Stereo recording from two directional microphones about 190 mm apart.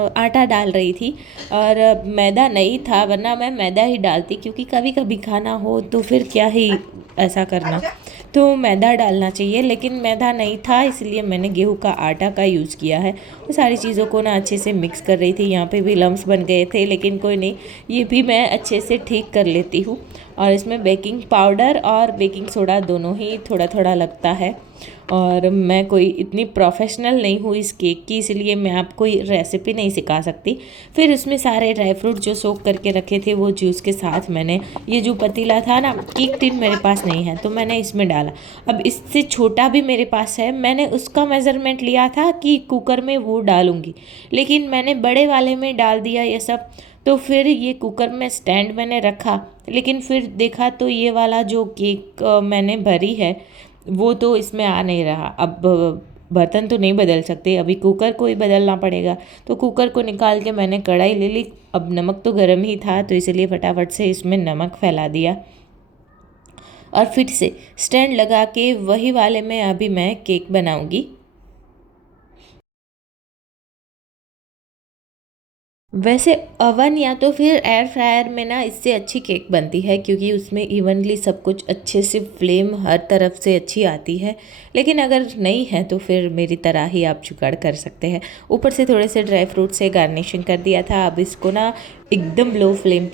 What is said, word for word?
आटा डाल रही थी और मैदा नहीं था, वरना मैं मैदा ही डालती, क्योंकि कभी कभी खाना हो तो फिर क्या ही ऐसा करना, तो मैदा डालना चाहिए। लेकिन मैदा नहीं था, इसलिए मैंने गेहूं का आटा का यूज़ किया है। तो सारी चीज़ों को ना अच्छे से मिक्स कर रही थी। यहाँ पे भी लम्स बन गए थे, लेकिन कोई नहीं, ये भी मैं अच्छे से ठीक कर लेती हूँ। और इसमें बेकिंग पाउडर और बेकिंग सोडा दोनों ही थोड़ा थोड़ा लगता है। और मैं कोई इतनी प्रोफेशनल नहीं हूँ इस केक की, इसलिए मैं आपको रेसिपी नहीं सिखा सकती। फिर उसमें सारे ड्राई फ्रूट जो सोक करके रखे थे वो जूस के साथ मैंने, ये जो पतीला था ना, केक टिन मेरे पास नहीं है तो मैंने इसमें डाला। अब इससे छोटा भी मेरे पास है, मैंने उसका मेज़रमेंट लिया था कि कुकर में वो डालूँगी, लेकिन मैंने बड़े वाले में डाल दिया ये सब। तो फिर ये कुकर में स्टैंड मैंने रखा, लेकिन फिर देखा तो ये वाला जो केक मैंने भरी है वो तो इसमें आ नहीं रहा। अब बर्तन तो नहीं बदल सकते, अभी कुकर को ही बदलना पड़ेगा। तो कुकर को निकाल के मैंने कढ़ाई ले ली। अब नमक तो गर्म ही था, तो इसलिए फटाफट से इसमें नमक फैला दिया और फिर से स्टैंड लगा के वही वाले में अभी मैं केक बनाऊंगी। वैसे ओवन या तो फिर एयर फ्रायर में ना इससे अच्छी केक बनती है, क्योंकि उसमें इवनली सब कुछ अच्छे से फ्लेम हर तरफ से अच्छी आती है। लेकिन अगर नहीं है तो फिर मेरी तरह ही आप जुगाड़ कर सकते हैं। ऊपर से थोड़े से ड्राई फ्रूट से गार्निशिंग कर दिया था। अब इसको ना एकदम लो फ्लेम पे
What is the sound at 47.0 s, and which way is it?
Speech, 40° right (ahead or behind).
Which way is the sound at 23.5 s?
35° right (ahead or behind).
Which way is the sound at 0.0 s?
45° right (ahead or behind).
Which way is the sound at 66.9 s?
35° right (ahead or behind).